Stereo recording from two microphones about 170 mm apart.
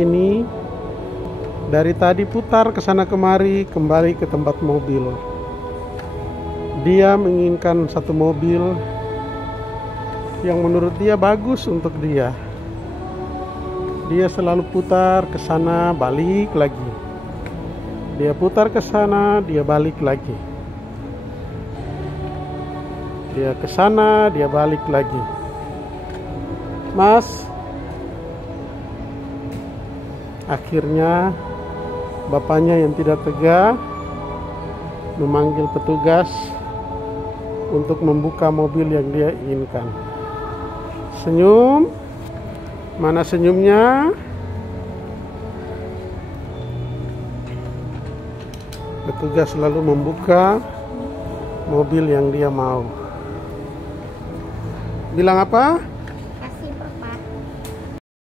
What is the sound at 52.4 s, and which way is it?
Speech, 10° right (ahead or behind).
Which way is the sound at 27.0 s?
15° right (ahead or behind).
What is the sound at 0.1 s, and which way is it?
Music, centre (ahead or behind).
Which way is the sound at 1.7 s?
5° right (ahead or behind).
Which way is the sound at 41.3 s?
20° right (ahead or behind).